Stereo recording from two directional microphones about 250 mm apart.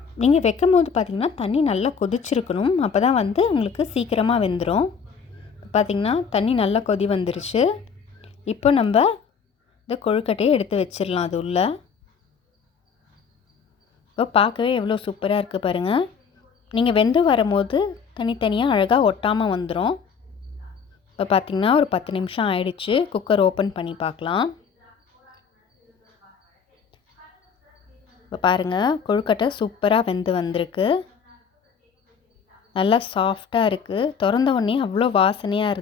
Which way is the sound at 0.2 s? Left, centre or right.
Left.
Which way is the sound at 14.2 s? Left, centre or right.
Left.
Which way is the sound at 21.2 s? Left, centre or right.
Left.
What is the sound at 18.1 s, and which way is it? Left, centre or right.
A woman's voice, centre.